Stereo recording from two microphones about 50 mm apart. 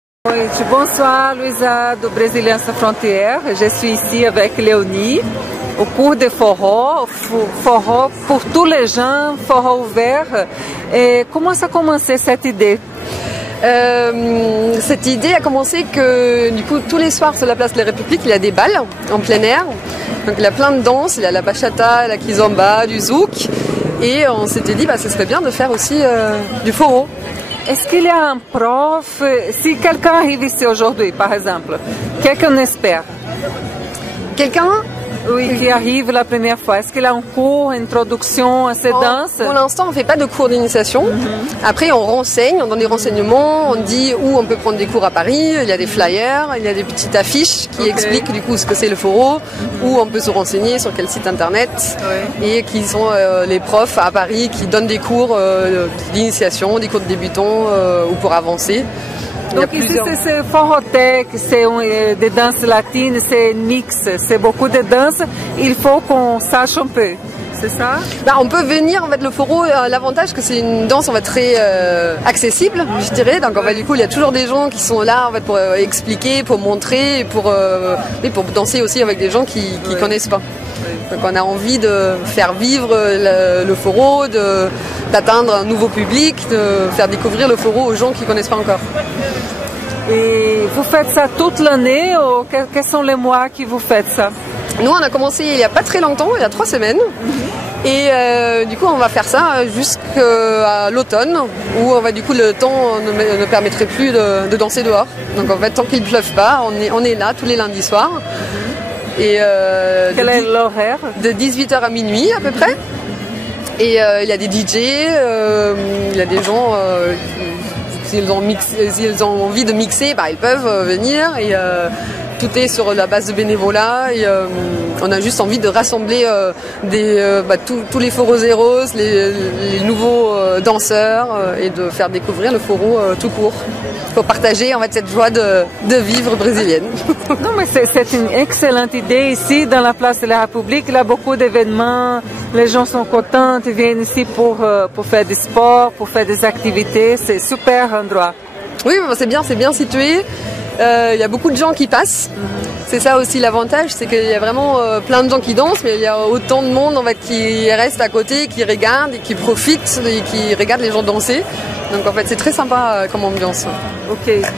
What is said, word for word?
Boa noite, bonsoir Luisa do Brésilien Sans Frontières. Je suis ici avec Léonie au cours de forró, forró pour tous les gens, forró ouvert. Et comment ça a commencé cette idée? Euh, cette idée a commencé que du coup tous les soirs sur la place de la République il y a des balles en plein air. Donc il y a plein de danses, il y a la bachata, la kizomba, du zouk. Et on s'était dit bah ce serait bien de faire aussi euh, du forró. Est-ce qu'il y a un prof, si quelqu'un arrive ici aujourd'hui par exemple, quelqu'un espère? Quelqu'un oui, qui arrive la première fois, est-ce qu'il a un cours, introduction à cette danse? Pour l'instant, on ne fait pas de cours d'initiation. Mm-hmm. Après, on renseigne, on donne des renseignements, on dit où on peut prendre des cours à Paris, il y a des flyers, il y a des petites affiches qui okay. expliquent du coup ce que c'est le forró, mm-hmm. où on peut se renseigner, sur quel site internet, ouais. et qui sont euh, les profs à Paris qui donnent des cours euh, d'initiation, des cours de débutants euh, ou pour avancer. Donc ici c'est forrothèque, c'est des danses latines, c'est mix, c'est beaucoup de danses. Il faut qu'on sache un peu, c'est ça? Bah, on peut venir, en fait le forró, euh, l'avantage que c'est une danse en fait, très euh, accessible, je dirais. Donc en fait, du coup il y a toujours des gens qui sont là en fait, pour euh, expliquer, pour montrer, pour, euh, et pour danser aussi avec des gens qui ne oui. connaissent pas. Oui. Donc on a envie de faire vivre le, le forró, d'atteindre un nouveau public, de faire découvrir le forró aux gens qui ne connaissent pas encore. Et vous faites ça toute l'année ou quels sont les mois que vous faites ça? Nous on a commencé il n'y a pas très longtemps, il y a trois semaines. Mm-hmm. Et euh, du coup on va faire ça jusqu'à l'automne où on va, du coup le temps ne, ne permettrait plus de, de danser dehors. Donc en fait tant qu'il ne pleuve pas, on est, on est là tous les lundis soirs. Mm-hmm. Et euh, quel est l'horaire? De dix-huit heures à minuit à peu près. Et euh, il y a des D J, euh, il y a des gens... Euh, S'ils ont, s'ils ont envie de mixer, bah, ils peuvent venir et euh, tout est sur la base de bénévolat et euh, on a juste envie de rassembler euh, des, euh, bah, tous les forrozeros, les, les nouveaux euh, danseurs euh, et de faire découvrir le forró euh, tout court pour partager en fait, cette joie de, de vivre brésilienne. Non mais c'est une excellente idée ici dans la place de la République, il y a beaucoup d'événements, les gens sont contents, ils viennent ici pour, euh, pour faire du sport, pour faire des activités, c'est un super endroit. Oui, c'est bien, c'est bien situé. Il euh, y a beaucoup de gens qui passent. Mm-hmm. C'est ça aussi l'avantage, c'est qu'il y a vraiment euh, plein de gens qui dansent, mais il y a autant de monde en fait, qui reste à côté, qui regarde et qui profite et qui regarde les gens danser. Donc en fait c'est très sympa euh, comme ambiance. Ok.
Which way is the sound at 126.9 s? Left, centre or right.
Centre.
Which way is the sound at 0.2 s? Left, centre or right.
Right.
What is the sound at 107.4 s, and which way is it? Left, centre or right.
Speech, centre.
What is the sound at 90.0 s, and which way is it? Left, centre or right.
A woman's voice, right.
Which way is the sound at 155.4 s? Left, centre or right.
Right.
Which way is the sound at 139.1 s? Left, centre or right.
Centre.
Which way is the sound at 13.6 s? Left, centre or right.
Centre.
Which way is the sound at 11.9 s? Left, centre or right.
Right.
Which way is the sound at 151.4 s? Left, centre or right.
Right.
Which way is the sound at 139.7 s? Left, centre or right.
Right.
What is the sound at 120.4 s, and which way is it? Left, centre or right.
Speech, centre.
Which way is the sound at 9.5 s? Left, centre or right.
Centre.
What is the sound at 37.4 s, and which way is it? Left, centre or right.
A woman's voice, right.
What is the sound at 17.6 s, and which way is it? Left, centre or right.
Speech, centre.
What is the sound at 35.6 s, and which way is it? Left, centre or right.
A woman's voice, right.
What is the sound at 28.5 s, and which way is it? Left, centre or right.
Speech, centre.